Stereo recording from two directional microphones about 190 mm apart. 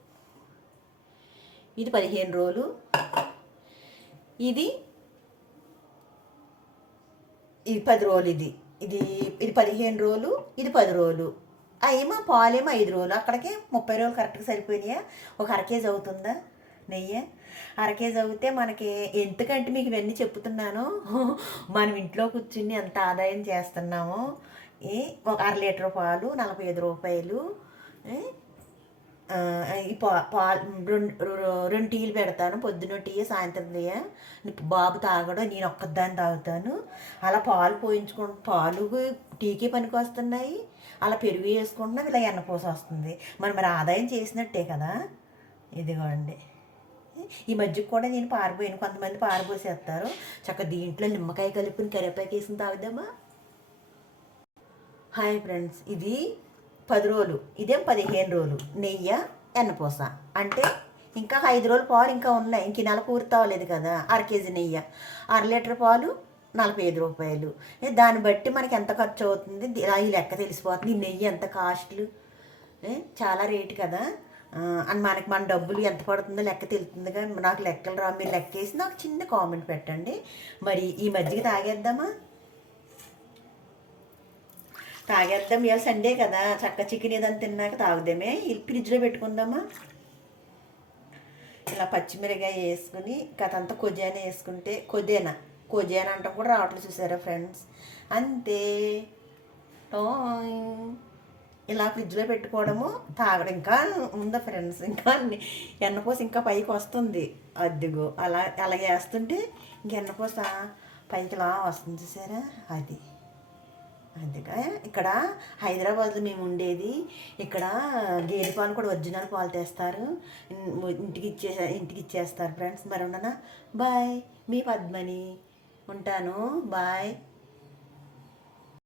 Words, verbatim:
ఇది పదిహేను రోజులు. ఇది ఇది పది రోజులు. ఇది ఇది ఇది పదిహేను రోజులు, ఇది పది రోజులు. ఏమో పాలేమో ఐదు రోజులు. అక్కడికే ముప్పై రోజులు కరెక్ట్గా సరిపోయినాయా? ఒక అర కేజీ అవుతుందా నెయ్యి? అర కేజీ అవుతే మనకి ఎందుకంటే మీకు ఇవన్నీ చెప్తున్నాను, మనం ఇంట్లో కూర్చుని ఎంత ఆదాయం చేస్తున్నాము. ఒక అర లీటర్ పాలు నలభై ఐదు రూపాయలు. ఈ పా పాలు రెండు రెండు టీలు పెడతాను, పొద్దున్న టీ సాయంత్రం టీ. బాబు తాగడం, నేను ఒక్కదాన్ని తాగుతాను. అలా పాలు పోయించుకుంటూ పాలు టీకి పనికి వస్తున్నాయి, అలా పెరుగు వేసుకుంటున్నాం, ఇలా ఎన్నపూస వస్తుంది. మనం మరి ఆదాయం చేసినట్టే కదా. ఇదిగోండి, ఈ మధ్యకు కూడా నేను పారిపోయాను. కొంతమంది పారిపోసేస్తారు. చక్కగా దీంట్లో నిమ్మకాయ కలుపుని కరివేపాకు వేసుకుని తాగుదామా? హాయ్ ఫ్రెండ్స్, ఇది పది రోజులు, ఇదేం పదిహేను రోజులు. నెయ్యి ఎన్నపూస అంటే ఇంకా ఐదు రోజులు పాలు ఇంకా ఉన్నాయి. ఇంక నెల పూర్తి అవ్వలేదు కదా. అర కేజీ నెయ్యి, అర లీటర్ పాలు నలభై ఐదు రూపాయలు. దాన్ని బట్టి మనకి ఎంత ఖర్చు అవుతుంది ఈ లెక్క తెలిసిపోతుంది. ఈ నెయ్యి ఎంత కాస్ట్లు, చాలా రేటు కదా. అని మనకి మన డబ్బులు ఎంత పడుతుందో లెక్క తెలుస్తుంది. కానీ నాకు లెక్కలు రా, మీరు లెక్క వేసి నాకు చిన్న కామెంట్ పెట్టండి. మరి ఈ మజ్జిగ తాగేద్దామా? తాగేద్దాం. ఇవాళ సండే కదా, చక్క చికెన్ ఏదైనా తిన్నాక తాగుదామే. ఫ్రిడ్జ్లో పెట్టుకుందామా? ఇలా పచ్చిమిరకాయ వేసుకుని కథంతా కొద్దిగా వేసుకుంటే, కొద్దిగా కొద్దిగా అంటాం కూడా రావట్లేదు చూసారా ఫ్రెండ్స్. అంతే, ఇలా ఫ్రిడ్జ్లో పెట్టుకోవడము, తాగడం. ఇంకా ఉందా ఫ్రెండ్స్? ఇంకా ఎన్నపూస ఇంకా పైకి వస్తుంది. అదిగో అలా అలా వేస్తుంటే ఇంక ఎన్నపూస పైకి ఇలా వస్తుంది చూసారా. అది అందుకే ఇక్కడ హైదరాబాద్లో మేము ఉండేది. ఇక్కడ గేదె పాలు కూడా ఒరిజినల్ పాలు తెస్తారు, ఇంటికి ఇచ్చే ఇంటికి ఇచ్చేస్తారు ఫ్రెండ్స్. మరి ఉండనా? బాయ్, మీ పద్మని. ఉంటాను. బాయ్.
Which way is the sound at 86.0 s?
35° right (ahead or behind).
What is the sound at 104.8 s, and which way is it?
A woman's voice, 30° right (ahead or behind).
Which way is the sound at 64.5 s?
20° right (ahead or behind).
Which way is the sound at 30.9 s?
20° right (ahead or behind).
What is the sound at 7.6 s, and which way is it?
A woman's voice, 20° right (ahead or behind).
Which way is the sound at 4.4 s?
25° right (ahead or behind).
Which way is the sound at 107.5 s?
30° right (ahead or behind).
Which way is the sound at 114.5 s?
20° right (ahead or behind).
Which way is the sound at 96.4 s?
25° right (ahead or behind).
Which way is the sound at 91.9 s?
30° right (ahead or behind).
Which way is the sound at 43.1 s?
15° right (ahead or behind).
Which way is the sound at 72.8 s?
25° right (ahead or behind).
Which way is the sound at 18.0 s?
10° right (ahead or behind).